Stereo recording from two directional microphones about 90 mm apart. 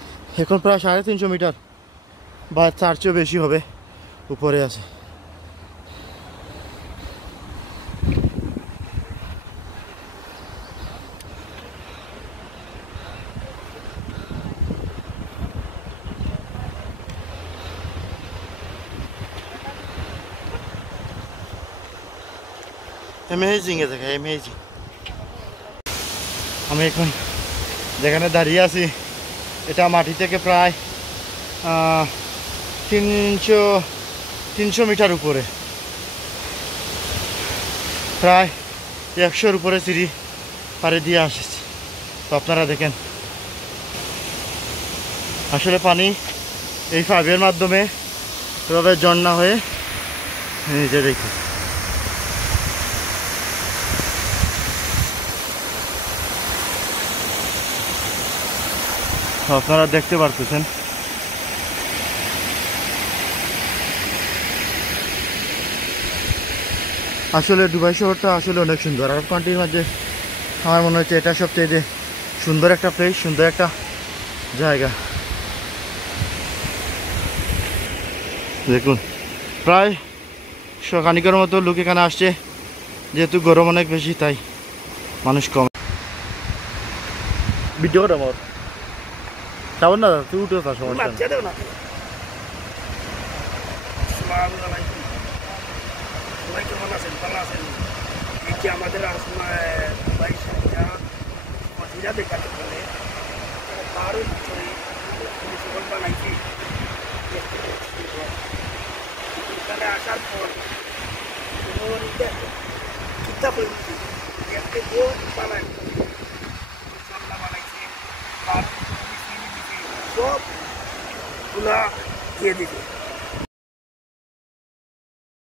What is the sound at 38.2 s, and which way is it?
Speech, 5° left (ahead or behind).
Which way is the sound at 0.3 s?
55° right (ahead or behind).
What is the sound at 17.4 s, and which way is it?
Wind, 10° right (ahead or behind).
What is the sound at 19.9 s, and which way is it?
Waves, 10° right (ahead or behind).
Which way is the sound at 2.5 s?
50° right (ahead or behind).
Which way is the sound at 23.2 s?
5° right (ahead or behind).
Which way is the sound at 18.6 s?
10° right (ahead or behind).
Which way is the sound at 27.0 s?
Centre (ahead or behind).